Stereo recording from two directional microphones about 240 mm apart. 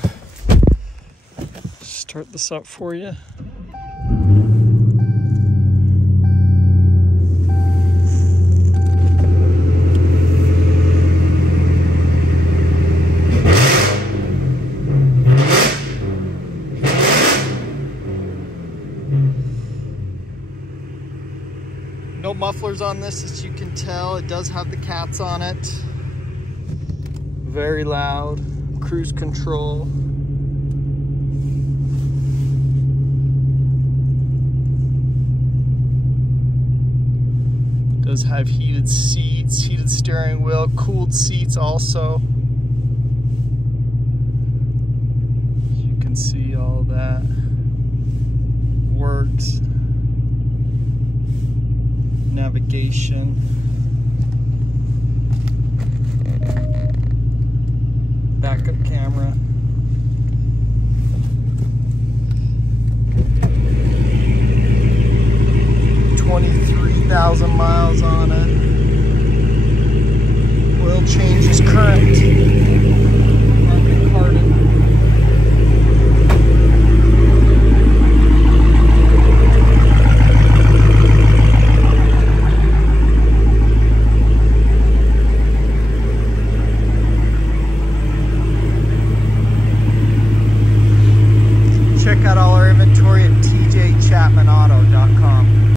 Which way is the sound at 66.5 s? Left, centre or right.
Right.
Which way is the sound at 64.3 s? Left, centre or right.
Right.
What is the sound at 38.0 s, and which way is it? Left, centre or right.
Speech, right.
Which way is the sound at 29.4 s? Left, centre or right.
Centre.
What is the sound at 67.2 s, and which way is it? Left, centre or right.
Vehicle, centre.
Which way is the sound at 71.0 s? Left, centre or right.
Centre.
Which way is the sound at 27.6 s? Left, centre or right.
Centre.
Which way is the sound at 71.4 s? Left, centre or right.
Centre.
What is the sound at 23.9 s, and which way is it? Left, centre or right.
Vehicle, centre.